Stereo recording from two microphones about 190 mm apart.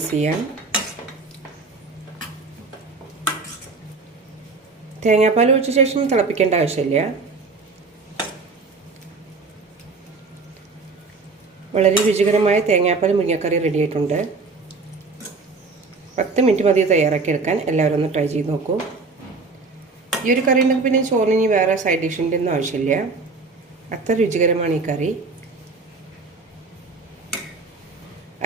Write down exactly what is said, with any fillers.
ചെയ്യാം. തേങ്ങാപ്പാൽ ഒഴിച്ച ശേഷം തിളപ്പിക്കേണ്ട ആവശ്യമില്ല. വളരെ രുചികരമായ തേങ്ങാപ്പാൽ മുരിങ്ങക്കറി റെഡി ആയിട്ടുണ്ട്. പത്ത് മിനിറ്റ് മതി തയ്യാറാക്കിയെടുക്കാൻ. എല്ലാവരും ഒന്ന് ട്രൈ ചെയ്ത് നോക്കൂ. ഈ ഒരു കറി ഉണ്ടെങ്കിൽ പിന്നെ ചോറിന് വേറെ സൈഡ് ഡിഷിൻ്റെ ഒന്നും ആവശ്യമില്ല. അത്ര രുചികരമാണ് ഈ കറി.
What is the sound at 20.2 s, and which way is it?
A woman's voice, 45° right (ahead or behind).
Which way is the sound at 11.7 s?
35° right (ahead or behind).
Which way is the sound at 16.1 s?
35° right (ahead or behind).